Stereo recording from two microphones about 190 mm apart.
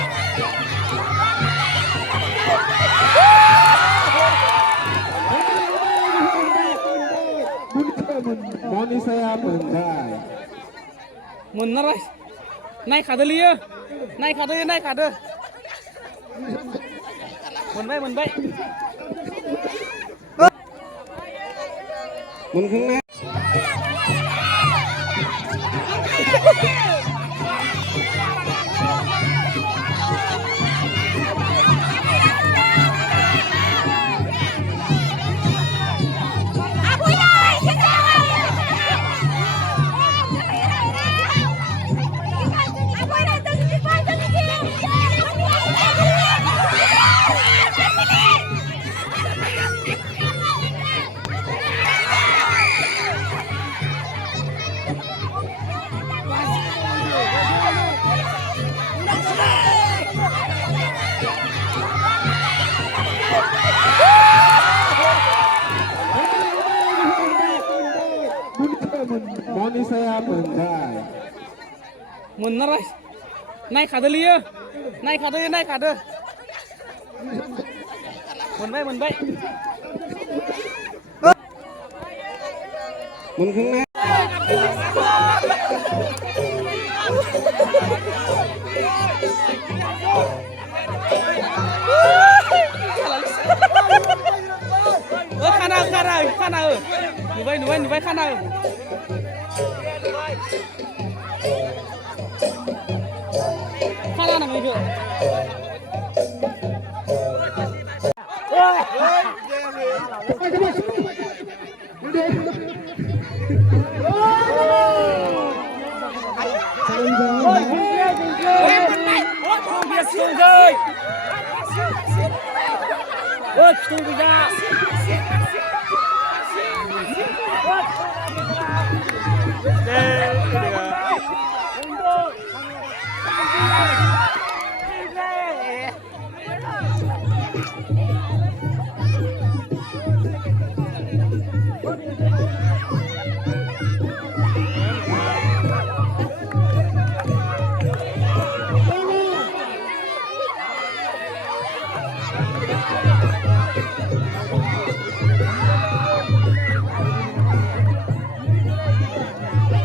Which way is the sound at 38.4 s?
45° left (ahead or behind).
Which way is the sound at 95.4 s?
5° right (ahead or behind).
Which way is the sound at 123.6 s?
60° right (ahead or behind).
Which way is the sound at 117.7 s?
60° right (ahead or behind).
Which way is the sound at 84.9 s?
20° right (ahead or behind).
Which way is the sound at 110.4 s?
50° right (ahead or behind).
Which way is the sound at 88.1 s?
35° left (ahead or behind).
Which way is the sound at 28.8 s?
40° left (ahead or behind).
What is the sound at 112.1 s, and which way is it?
Chatter, 55° right (ahead or behind).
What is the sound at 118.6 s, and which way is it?
Run, 30° right (ahead or behind).